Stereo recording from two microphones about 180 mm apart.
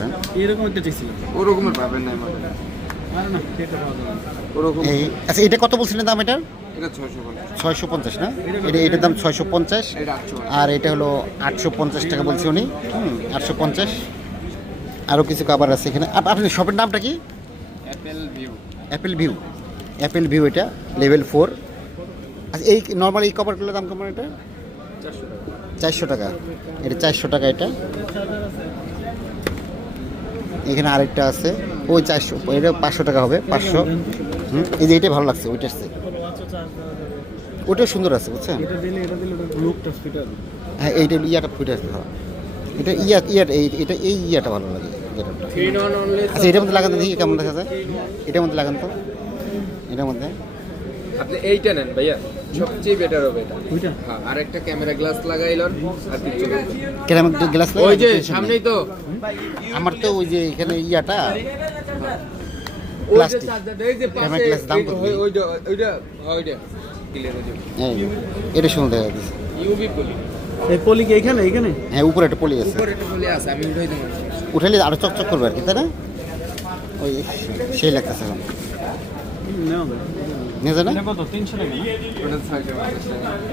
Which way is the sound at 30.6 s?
15° right (ahead or behind).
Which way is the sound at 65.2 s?
90° right.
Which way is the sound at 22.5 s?
20° right (ahead or behind).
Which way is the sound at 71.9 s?
5° right (ahead or behind).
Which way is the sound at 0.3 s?
90° right.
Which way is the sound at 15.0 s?
10° right (ahead or behind).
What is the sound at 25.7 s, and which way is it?
Speech, 15° right (ahead or behind).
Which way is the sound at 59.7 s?
5° right (ahead or behind).